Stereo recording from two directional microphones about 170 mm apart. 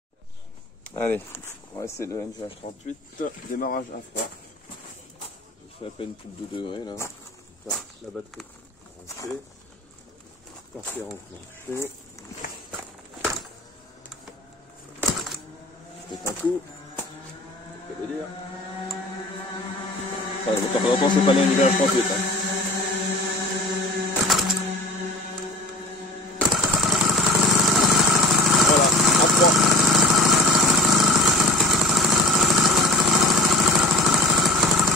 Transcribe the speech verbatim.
Allez, on va essayer le M G H trente-huit. Démarrage à froid. Il fait à peine plus de deux degrés là. La batterie branchée. Starter enclenché. C'est un coup. C'est le délire. Enfin, de temps en temps, c'est pas le M G H trente-huit. Hein. Voilà, à froid.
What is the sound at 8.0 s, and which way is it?
Speech, 5° left (ahead or behind).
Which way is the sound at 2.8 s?
50° left (ahead or behind).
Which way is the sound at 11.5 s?
15° left (ahead or behind).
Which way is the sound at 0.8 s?
10° left (ahead or behind).